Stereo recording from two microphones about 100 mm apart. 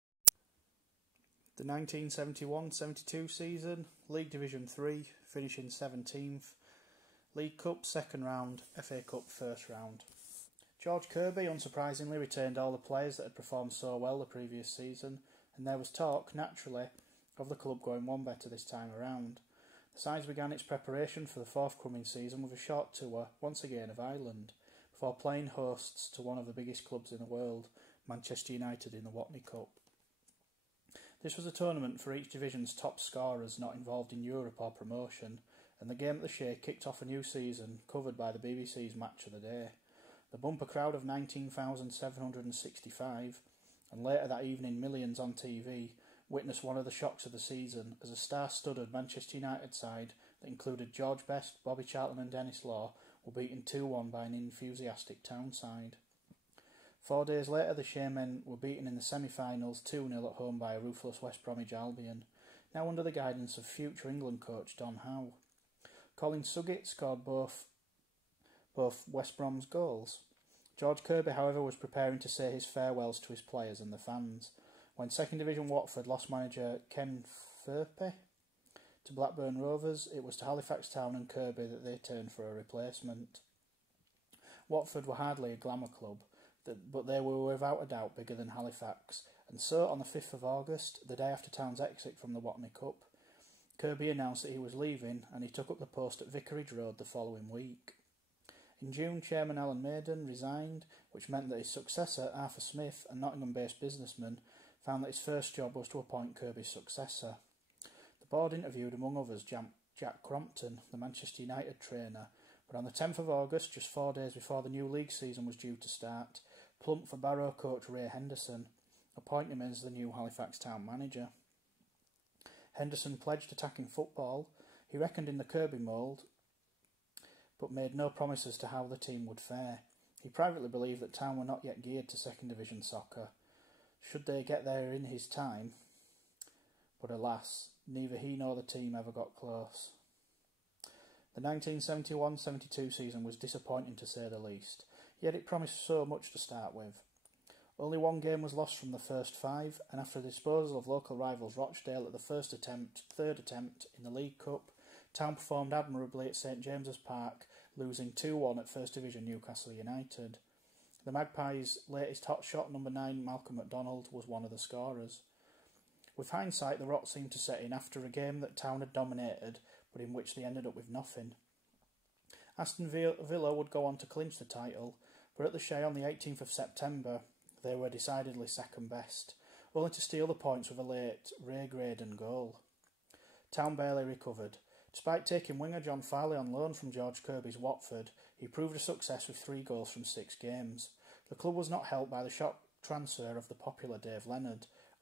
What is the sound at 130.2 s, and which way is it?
Speech, 35° right (ahead or behind).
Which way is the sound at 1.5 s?
30° right (ahead or behind).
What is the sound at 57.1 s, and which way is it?
Speech, 30° right (ahead or behind).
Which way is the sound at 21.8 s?
30° right (ahead or behind).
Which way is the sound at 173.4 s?
30° right (ahead or behind).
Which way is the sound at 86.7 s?
30° right (ahead or behind).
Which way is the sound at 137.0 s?
35° right (ahead or behind).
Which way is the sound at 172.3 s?
30° right (ahead or behind).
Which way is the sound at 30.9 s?
25° right (ahead or behind).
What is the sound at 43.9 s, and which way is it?
Speech, 25° right (ahead or behind).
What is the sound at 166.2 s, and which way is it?
Speech, 30° right (ahead or behind).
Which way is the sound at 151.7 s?
35° right (ahead or behind).